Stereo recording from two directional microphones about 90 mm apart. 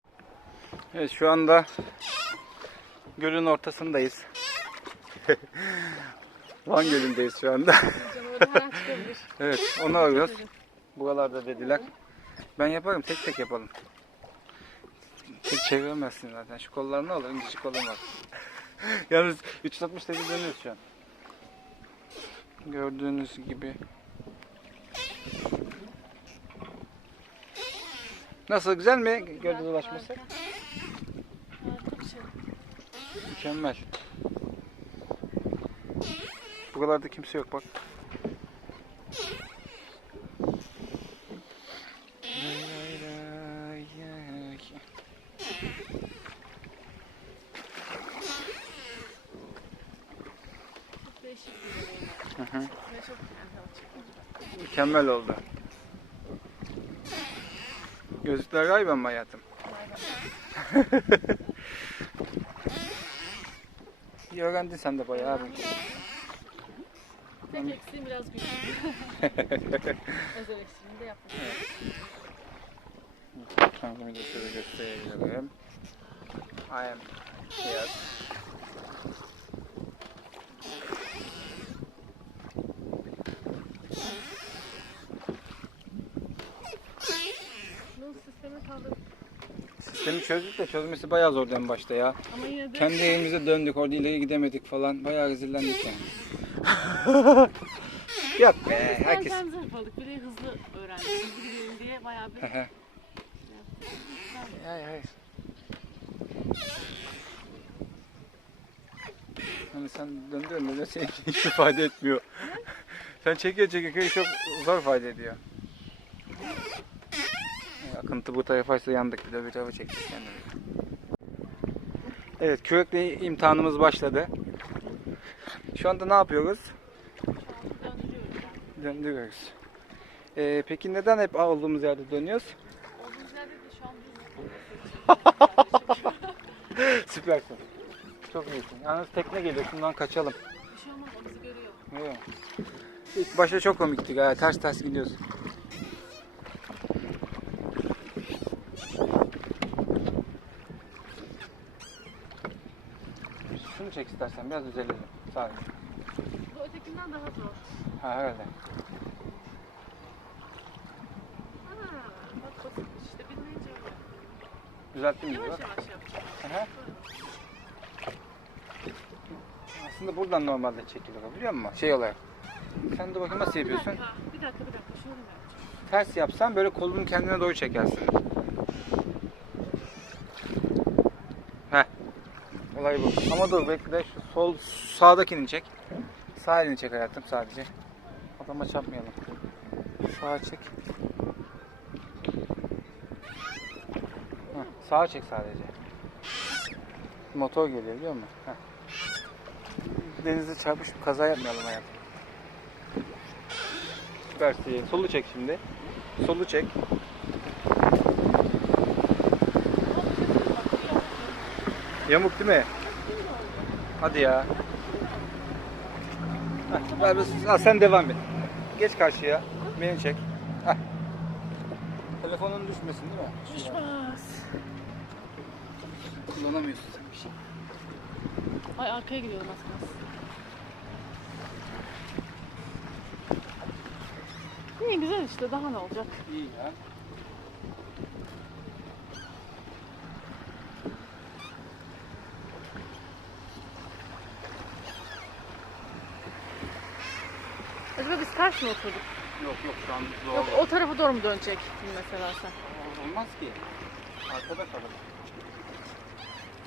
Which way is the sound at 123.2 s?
5° right (ahead or behind).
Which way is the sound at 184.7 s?
60° left (ahead or behind).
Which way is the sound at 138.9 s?
25° right (ahead or behind).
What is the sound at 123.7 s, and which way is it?
Speech, 20° right (ahead or behind).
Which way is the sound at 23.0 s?
5° left (ahead or behind).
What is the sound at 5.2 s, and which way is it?
Speech, 45° left (ahead or behind).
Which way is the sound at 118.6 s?
65° right (ahead or behind).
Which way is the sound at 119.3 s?
35° left (ahead or behind).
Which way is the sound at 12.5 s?
25° left (ahead or behind).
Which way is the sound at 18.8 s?
40° left (ahead or behind).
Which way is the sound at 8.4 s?
20° left (ahead or behind).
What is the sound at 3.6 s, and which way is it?
Speech, 20° left (ahead or behind).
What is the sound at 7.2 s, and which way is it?
Speech, 35° left (ahead or behind).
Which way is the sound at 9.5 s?
10° right (ahead or behind).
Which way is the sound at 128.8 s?
25° right (ahead or behind).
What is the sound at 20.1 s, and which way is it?
Speech, 20° left (ahead or behind).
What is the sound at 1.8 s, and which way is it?
Speech, 85° right.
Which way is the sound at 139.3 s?
5° right (ahead or behind).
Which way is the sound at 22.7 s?
20° right (ahead or behind).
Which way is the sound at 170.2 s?
35° left (ahead or behind).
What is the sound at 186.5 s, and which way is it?
Speech, 30° left (ahead or behind).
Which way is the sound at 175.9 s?
40° left (ahead or behind).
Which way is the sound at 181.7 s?
10° right (ahead or behind).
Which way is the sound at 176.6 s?
55° left (ahead or behind).